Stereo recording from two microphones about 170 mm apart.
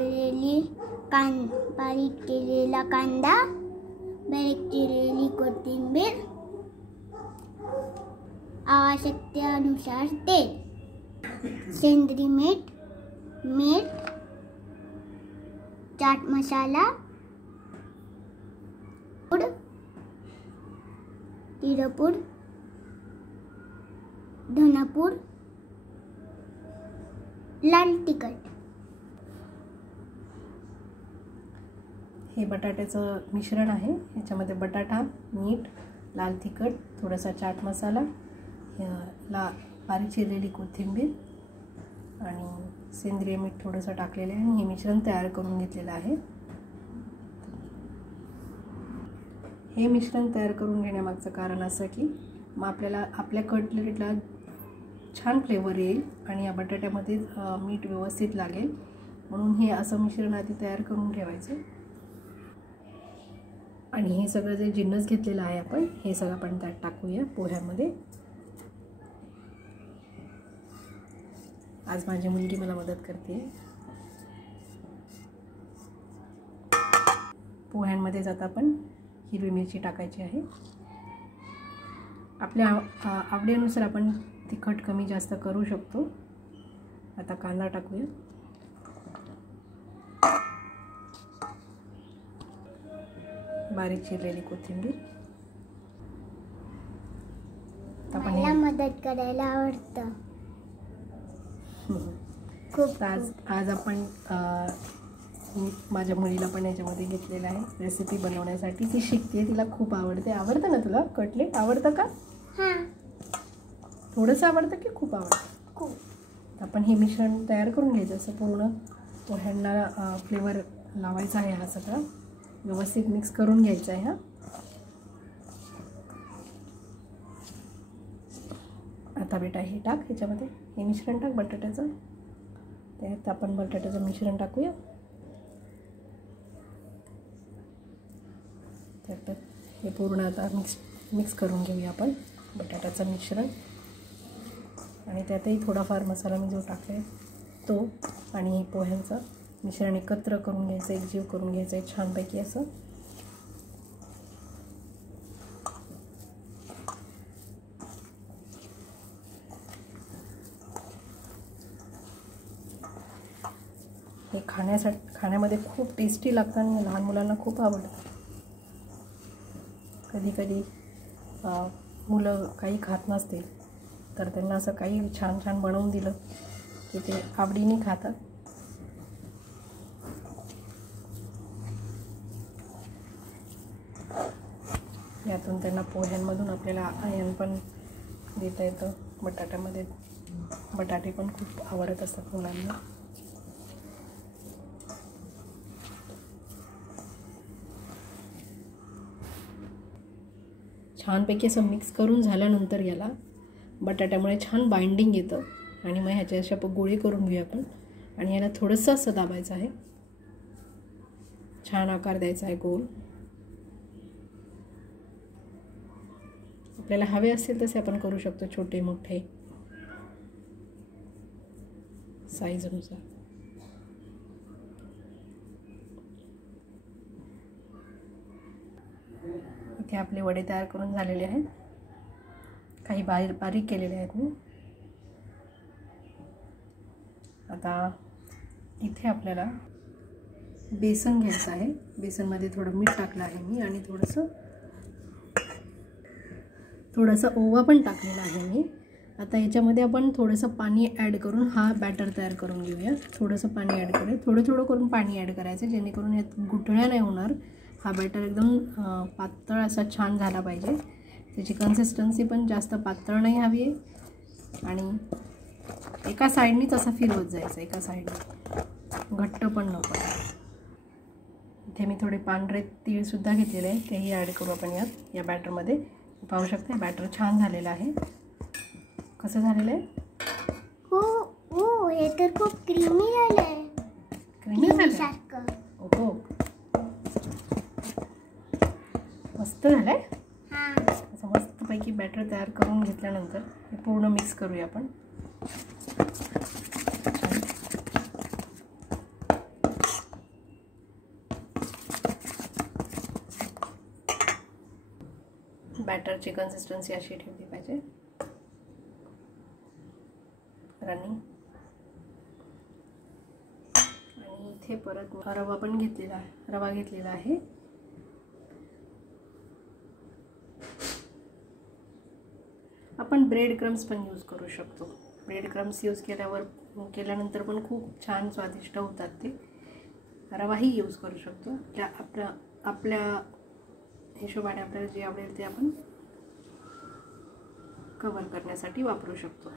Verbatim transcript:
कां बारीक केलेला कांदा, बारीक चिरलेली कोथिंबीर, आवश्यकतेनुसार तेल, सेंद्रिय मीठ, मीठ, चाट मसाला, पूड, जिरापूड, धनापूड, लाल तिखट। हे बटाट्याचं मिश्रण आहे। ह्याच्यामध्ये बटाटा, मीठ, लाल तिखट, थोडासा चाट मसाला, ला बारीक चिरलेली कोथिंबीर आणि सेंद्रिय मीठ थोडंसं टाकलेलं आहे आणि हे मिश्रण तयार करून घेतलेलं आहे। हे मिश्रण तयार करून घेण्यामागचं कारण असं की मग आपल्याला आपल्या कटलेटला छान फ्लेवर येईल आणि या बटाट्यामध्ये मीठ व्यवस्थित लागेल, म्हणून हे असं मिश्रण आधी तयार करून ठेवायचं। आणि हे सगळं जे जिन्नस घेतलेलं आहे आपण हे सगळं आपण त्यात टाकूया पोह्यामध्ये। आज माझी मुलगी मला मदत करते। पोह्यांमध्ये जात आपण हिरवी मिरची टाकायची आहे। आपल्या आवडीनुसार आपण तिखट कमी जास्त करू शकतो। आता कांदा टाकूया। बारीक चिरलेली कोथिंबीर। मला मदत करायला आवडतं खूप। आज आज आपण माझ्या मुलीला पण याच्यामध्ये घेतलेलं आहे रेसिपी बनवण्यासाठी। ती शिकते, तिला खूप आवडते। आवडतं ना तुला कटलेट? आवडतं का? हां, थोडंसं आवडतं की खूप आवडतं? खूप। आपण हे मिश्रण तयार करून घ्यायचं असं पूर्ण पोह्यांना फ्लेवर लावायचा आहे। हा सगळा व्यवस्थित मिक्स करून घ्यायचा आहे। हा आता बेटा हे टाक, ह्याच्यामध्ये हे मिश्रण टाक बटाट्याचं। त्यात आपण बटाट्याचं मिश्रण टाकूया। त्यात हे पूर्ण आता मिक्स मिक्स करून घेऊया आपण बटाट्याचं मिश्रण। आणि त्यातही थोडाफार मसाला मी जो टाकला आहे तो आणि पोह्यांचं मिश्रण एकत्र करून घ्यायचं, एकजीव करून घ्यायचं आहे छानपैकी असं। हे खाण्यासाठी खाण्यामध्ये खूप टेस्टी लागतं आणि लहान मुलांना खूप आवडतं। कधी कधी मुलं काही खात नसतील तर त्यांना असं काही छान छान बनवून दिलं की ते आवडीने खातात। यातून त्यांना पोह्यांमधून आपल्याला आयर्न पण देता येतं. बटाट्यामध्ये बटाटे पण खूप आवडत असतात मुलांना. छानपैकी असं मिक्स करून झाल्यानंतर याला बटाट्यामुळे छान बाइंडिंग येतं आणि मग ह्याच्या अशा आपण गोळे करून घेऊया आपण आणि याला थोडंसं असं दाबायचं आहे. छान आकार द्यायचा आहे गोल. आपल्याला हवे असतील तसे आपण करू शकतो, छोटे मोठे साईजनुसार. इथे आपले वडे तयार करून झालेले आहेत. काही बारीक बारीक केलेले आहेत मी. आता इथे आपल्याला बेसन घ्यायचं आहे. बेसनमध्ये थोडं मीठ टाकलं आहे मी आणि थोडंसं थोडासा ओवा पण टाकलेला आहे मी. आता याच्यामध्ये आपण थोडंसं पाणी ॲड करून हा बॅटर तयार करून घेऊया. थोडंसं पाणी ॲड करूया. थोडं थोडं करून पाणी ॲड करायचं जेणेकरून यात गुठळ्या नाही होणार. हा बॅटर एकदम पातळ असा छान झाला पाहिजे. त्याची कन्सिस्टन्सी पण जास्त पातळ नाही हवी आहे आणि एका साईडनीच असा फिरवत जायचं, एका साईडने, घट्ट पण नको. इथे मी थोडे पांढरे तीळसुद्धा घेतलेले आहे, तेही ॲड करू आपण यात या बॅटरमध्ये. पाहू शकता बॅटर छान झालेलं आहे. कसं झालेलं आहे? हो हो, हे तर खूप क्रीमी झालं आहे. क्रीमी झालं? हो, मस्त झालं आहे. असं मस्तपैकी बॅटर तयार करून घेतल्यानंतर हे पूर्ण मिक्स करूया आपण. बॅटरची कन्सिस्टन्सी अशी ठेवली पाहिजे. रनिंग आणि इथे परत रवा पण घेतलेला आहे. रवा घेतलेला आहे. आपण ब्रेड क्रम्स पण यूज करू शकतो. ब्रेड क्रम्स यूज केल्यावर केल्यानंतर पण खूप छान स्वादिष्ट होतात ते. रवाही यूज करू शकतो. त्या आपल्या आपल्या हिशोबाने आपल्याला जे आवडेल ते आपण कव्हर करण्यासाठी वापरू शकतो.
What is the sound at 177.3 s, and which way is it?
A woman's voice, 20° right (ahead or behind).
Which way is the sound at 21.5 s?
10° right (ahead or behind).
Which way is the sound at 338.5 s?
15° right (ahead or behind).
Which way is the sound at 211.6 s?
40° left (ahead or behind).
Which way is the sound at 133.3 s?
20° right (ahead or behind).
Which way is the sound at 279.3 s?
15° right (ahead or behind).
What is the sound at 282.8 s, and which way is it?
A child's voice, 10° left (ahead or behind).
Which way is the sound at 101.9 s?
20° right (ahead or behind).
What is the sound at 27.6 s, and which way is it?
Speech, 10° right (ahead or behind).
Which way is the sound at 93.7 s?
15° right (ahead or behind).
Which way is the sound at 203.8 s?
35° left (ahead or behind).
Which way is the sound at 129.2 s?
20° right (ahead or behind).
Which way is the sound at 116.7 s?
20° right (ahead or behind).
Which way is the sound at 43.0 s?
15° right (ahead or behind).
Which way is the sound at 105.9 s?
25° right (ahead or behind).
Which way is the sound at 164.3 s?
20° right (ahead or behind).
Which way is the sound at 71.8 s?
25° right (ahead or behind).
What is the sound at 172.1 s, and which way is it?
A woman's voice, 25° right (ahead or behind).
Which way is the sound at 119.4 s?
20° right (ahead or behind).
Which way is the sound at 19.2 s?
5° right (ahead or behind).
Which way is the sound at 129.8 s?
25° right (ahead or behind).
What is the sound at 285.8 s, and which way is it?
Finger snapping, 15° right (ahead or behind).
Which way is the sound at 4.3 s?
30° right (ahead or behind).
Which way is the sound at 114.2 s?
20° right (ahead or behind).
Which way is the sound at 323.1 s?
10° right (ahead or behind).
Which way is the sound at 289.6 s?
15° right (ahead or behind).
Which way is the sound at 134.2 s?
30° right (ahead or behind).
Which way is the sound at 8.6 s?
30° right (ahead or behind).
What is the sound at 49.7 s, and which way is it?
A woman's voice, 15° right (ahead or behind).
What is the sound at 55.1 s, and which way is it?
A woman's voice, 15° right (ahead or behind).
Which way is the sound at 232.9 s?
10° right (ahead or behind).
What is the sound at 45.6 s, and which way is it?
A woman's voice, 15° right (ahead or behind).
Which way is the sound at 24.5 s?
10° right (ahead or behind).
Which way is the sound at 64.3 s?
15° right (ahead or behind).